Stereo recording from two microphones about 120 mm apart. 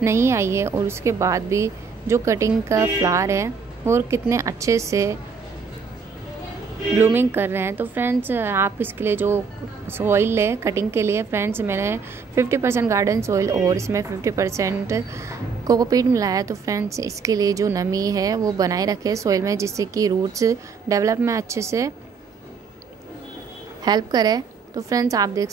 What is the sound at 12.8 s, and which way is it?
Speech, 25° right (ahead or behind).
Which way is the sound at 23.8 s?
35° right (ahead or behind).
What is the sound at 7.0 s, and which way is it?
A woman's voice, 15° right (ahead or behind).